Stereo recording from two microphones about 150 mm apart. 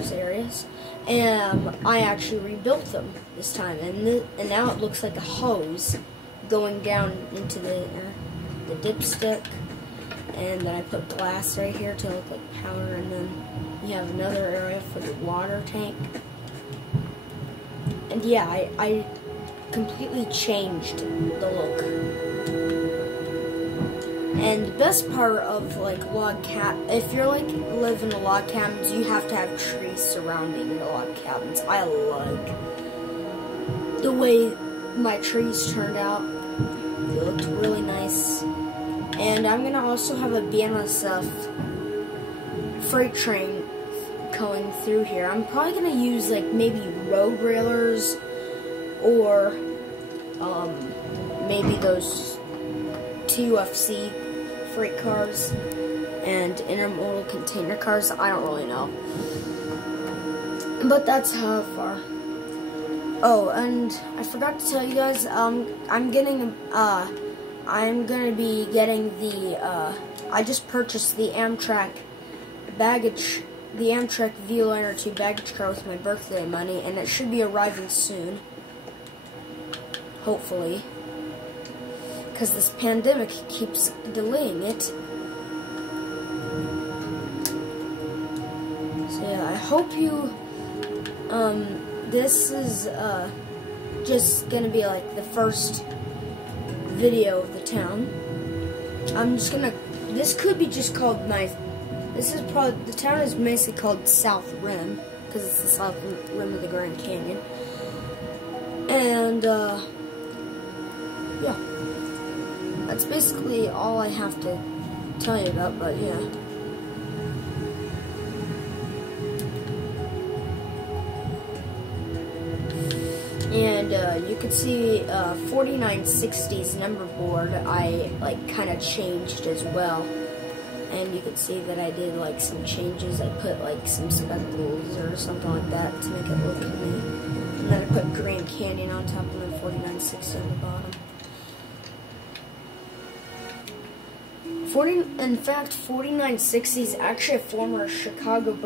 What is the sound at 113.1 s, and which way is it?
Speech, 30° left (ahead or behind).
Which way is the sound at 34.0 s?
40° left (ahead or behind).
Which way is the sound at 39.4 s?
35° left (ahead or behind).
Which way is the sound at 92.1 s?
30° left (ahead or behind).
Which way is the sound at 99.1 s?
30° left (ahead or behind).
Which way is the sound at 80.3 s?
30° left (ahead or behind).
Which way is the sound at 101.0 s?
80° left.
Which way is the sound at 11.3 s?
40° left (ahead or behind).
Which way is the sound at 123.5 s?
30° left (ahead or behind).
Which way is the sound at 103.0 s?
65° left (ahead or behind).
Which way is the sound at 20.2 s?
40° left (ahead or behind).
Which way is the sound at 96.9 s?
30° left (ahead or behind).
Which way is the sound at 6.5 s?
40° left (ahead or behind).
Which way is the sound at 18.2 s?
40° left (ahead or behind).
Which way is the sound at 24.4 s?
35° left (ahead or behind).